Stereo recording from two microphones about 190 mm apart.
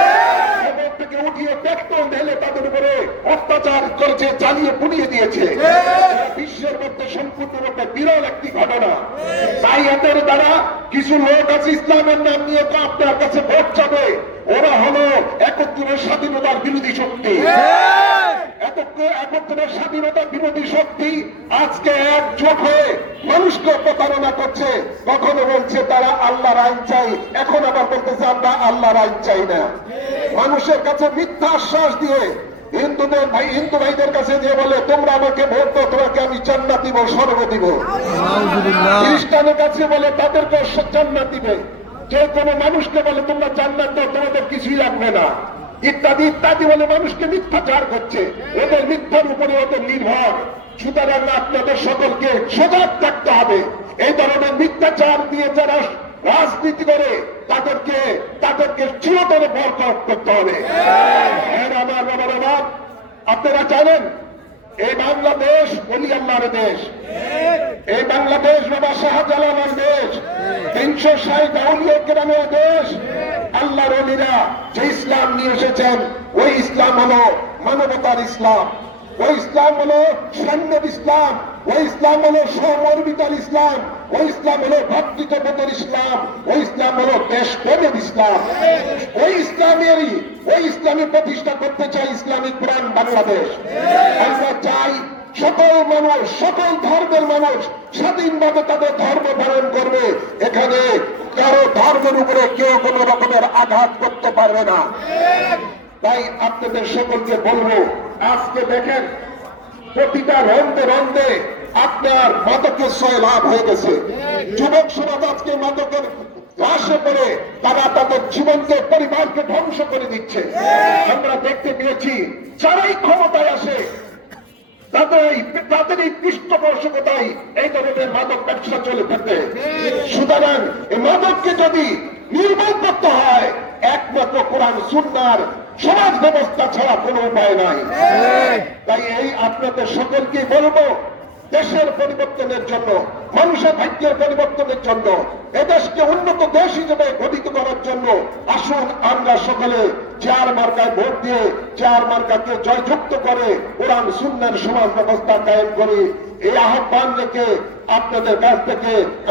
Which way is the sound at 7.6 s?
40° right (ahead or behind).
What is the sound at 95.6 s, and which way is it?
Speech, 40° right (ahead or behind).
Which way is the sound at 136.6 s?
40° right (ahead or behind).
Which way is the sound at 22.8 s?
35° right (ahead or behind).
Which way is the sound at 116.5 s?
40° right (ahead or behind).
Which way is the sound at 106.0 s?
65° right (ahead or behind).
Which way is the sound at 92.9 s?
40° right (ahead or behind).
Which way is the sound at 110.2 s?
50° right (ahead or behind).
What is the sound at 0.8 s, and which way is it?
A man's voice, 40° right (ahead or behind).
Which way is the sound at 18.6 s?
35° right (ahead or behind).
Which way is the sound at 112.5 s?
35° right (ahead or behind).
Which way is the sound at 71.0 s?
35° right (ahead or behind).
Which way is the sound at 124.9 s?
40° right (ahead or behind).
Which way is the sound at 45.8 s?
40° right (ahead or behind).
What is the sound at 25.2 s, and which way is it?
Speech, 40° right (ahead or behind).